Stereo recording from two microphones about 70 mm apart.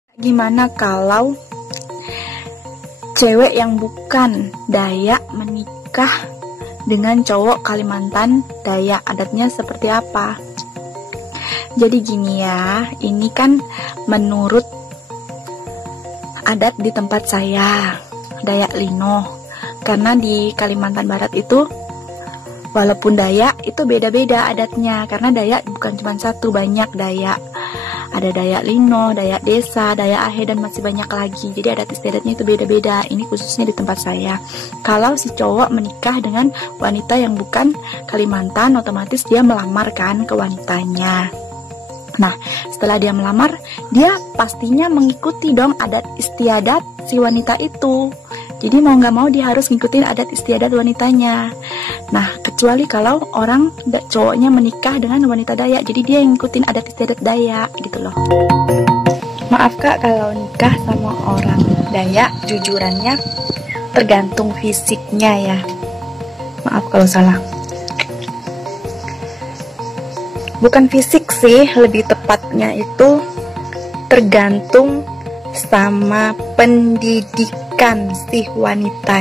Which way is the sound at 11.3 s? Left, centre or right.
Left.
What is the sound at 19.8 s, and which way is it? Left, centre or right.
Speech, left.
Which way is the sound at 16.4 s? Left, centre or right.
Left.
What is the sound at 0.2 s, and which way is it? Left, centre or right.
Music, left.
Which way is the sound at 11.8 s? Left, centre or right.
Left.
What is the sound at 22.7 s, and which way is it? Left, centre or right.
Speech, left.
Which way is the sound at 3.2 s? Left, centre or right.
Left.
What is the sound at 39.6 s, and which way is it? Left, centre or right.
Speech, left.